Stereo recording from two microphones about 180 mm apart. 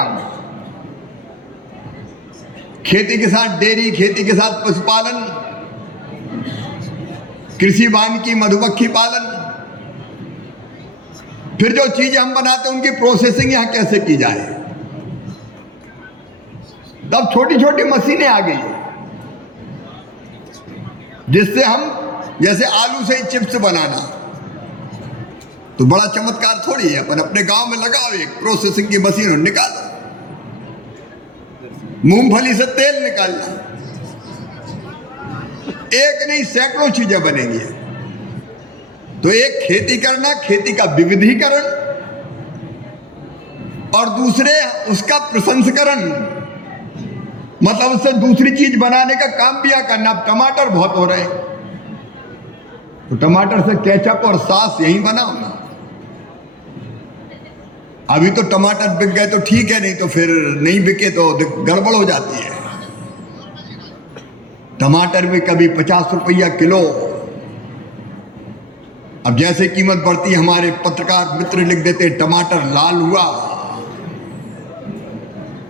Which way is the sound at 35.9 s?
50° right (ahead or behind).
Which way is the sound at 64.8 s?
45° right (ahead or behind).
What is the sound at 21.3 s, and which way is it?
A man's voice, 45° right (ahead or behind).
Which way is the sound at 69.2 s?
45° right (ahead or behind).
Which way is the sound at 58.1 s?
45° right (ahead or behind).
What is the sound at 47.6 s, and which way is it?
A man's voice, 45° right (ahead or behind).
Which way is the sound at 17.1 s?
45° right (ahead or behind).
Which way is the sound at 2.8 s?
45° right (ahead or behind).